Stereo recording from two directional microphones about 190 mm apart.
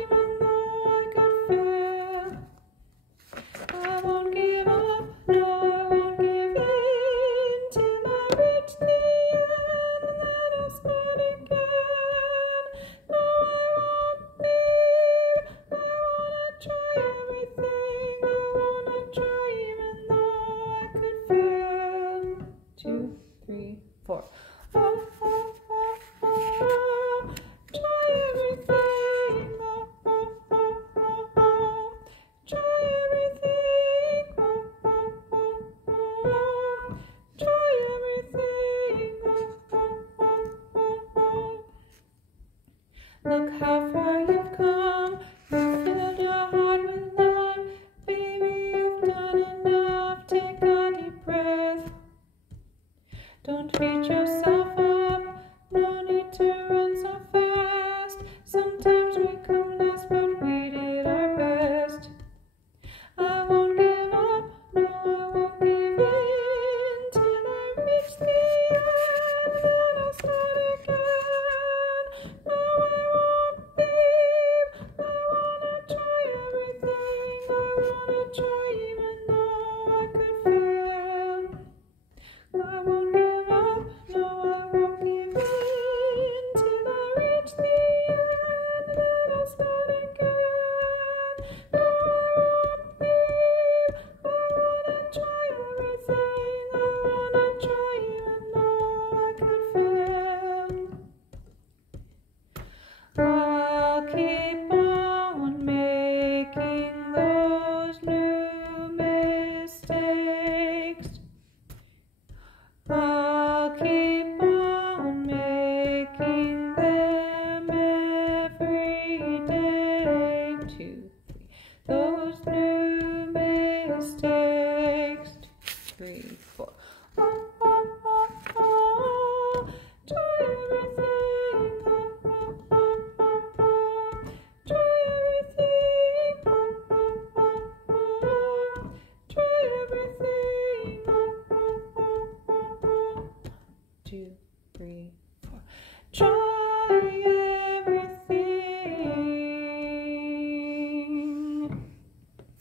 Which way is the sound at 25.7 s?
25° right (ahead or behind).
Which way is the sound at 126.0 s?
25° right (ahead or behind).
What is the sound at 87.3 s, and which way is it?
Music, 30° right (ahead or behind).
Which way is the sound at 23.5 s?
30° right (ahead or behind).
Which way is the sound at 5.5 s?
30° right (ahead or behind).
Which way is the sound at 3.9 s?
30° right (ahead or behind).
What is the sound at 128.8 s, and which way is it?
Humming, 30° right (ahead or behind).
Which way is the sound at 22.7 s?
25° right (ahead or behind).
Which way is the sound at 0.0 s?
25° right (ahead or behind).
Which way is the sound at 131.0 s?
30° right (ahead or behind).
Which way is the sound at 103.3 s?
30° right (ahead or behind).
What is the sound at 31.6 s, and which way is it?
Music, 25° right (ahead or behind).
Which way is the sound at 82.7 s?
30° right (ahead or behind).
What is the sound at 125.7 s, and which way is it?
Shuffling cards, 55° right (ahead or behind).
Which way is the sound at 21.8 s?
30° right (ahead or behind).